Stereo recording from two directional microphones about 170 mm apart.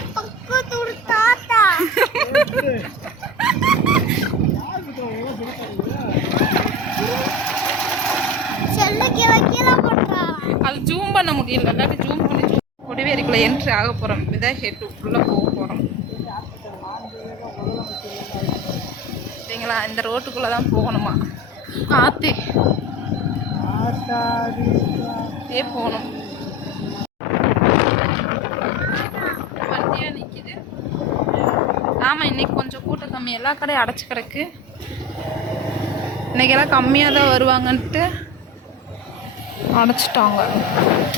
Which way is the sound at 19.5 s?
10° left (ahead or behind).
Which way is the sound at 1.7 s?
Centre (ahead or behind).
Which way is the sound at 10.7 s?
Centre (ahead or behind).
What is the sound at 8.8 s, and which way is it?
Vehicle, 25° left (ahead or behind).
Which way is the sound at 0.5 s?
20° left (ahead or behind).